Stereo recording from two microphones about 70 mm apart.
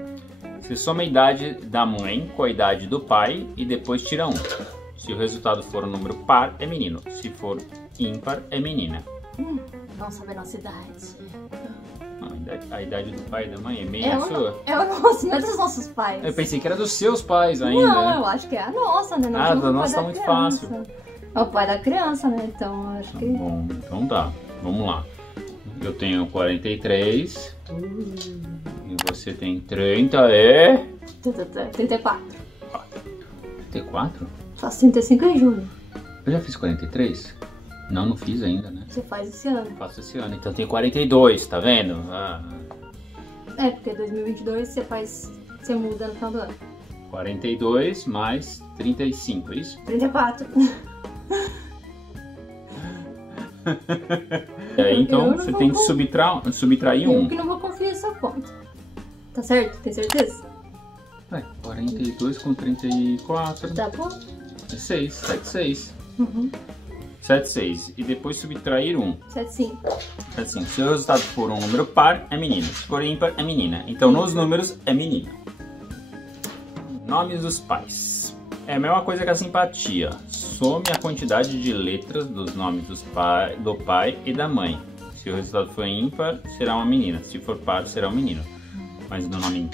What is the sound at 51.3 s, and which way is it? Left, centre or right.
Music, right.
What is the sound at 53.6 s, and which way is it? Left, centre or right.
Speech, centre.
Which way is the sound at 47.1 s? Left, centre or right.
Centre.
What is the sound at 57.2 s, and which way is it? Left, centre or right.
Speech, right.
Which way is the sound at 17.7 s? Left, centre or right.
Right.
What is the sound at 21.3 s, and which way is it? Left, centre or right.
A woman's voice, right.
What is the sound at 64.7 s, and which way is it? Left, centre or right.
Speech, centre.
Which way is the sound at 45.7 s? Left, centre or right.
Right.